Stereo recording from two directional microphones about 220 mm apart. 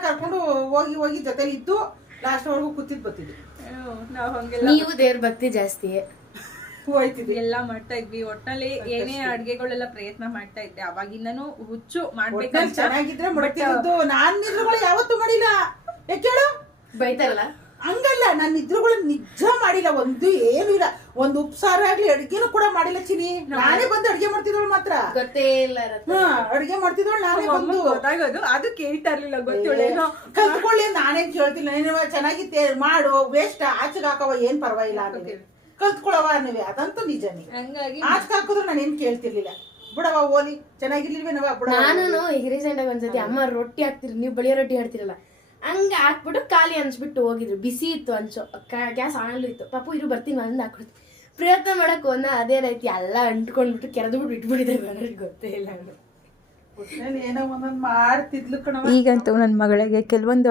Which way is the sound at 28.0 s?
5° left (ahead or behind).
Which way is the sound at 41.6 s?
20° left (ahead or behind).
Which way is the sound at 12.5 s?
15° right (ahead or behind).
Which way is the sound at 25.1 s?
30° left (ahead or behind).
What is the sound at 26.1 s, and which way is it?
A woman's voice, 15° right (ahead or behind).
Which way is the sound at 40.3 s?
15° right (ahead or behind).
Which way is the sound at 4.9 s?
45° left (ahead or behind).